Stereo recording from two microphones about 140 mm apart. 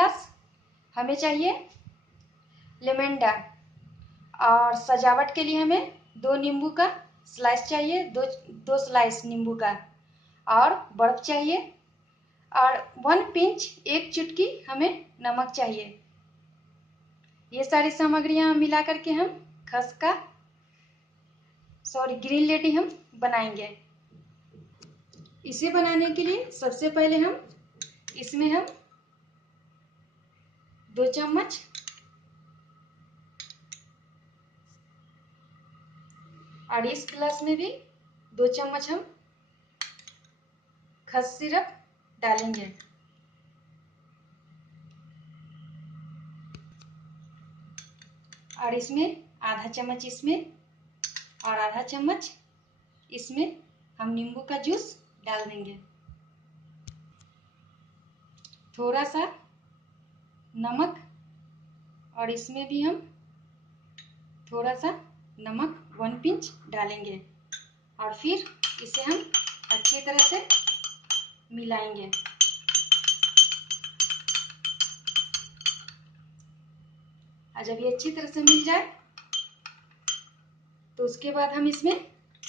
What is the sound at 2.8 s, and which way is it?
A woman's voice, centre (ahead or behind).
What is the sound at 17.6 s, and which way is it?
A woman's voice, centre (ahead or behind).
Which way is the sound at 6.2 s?
5° right (ahead or behind).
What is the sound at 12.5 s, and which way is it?
A woman's voice, 5° right (ahead or behind).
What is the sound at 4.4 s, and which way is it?
A woman's voice, centre (ahead or behind).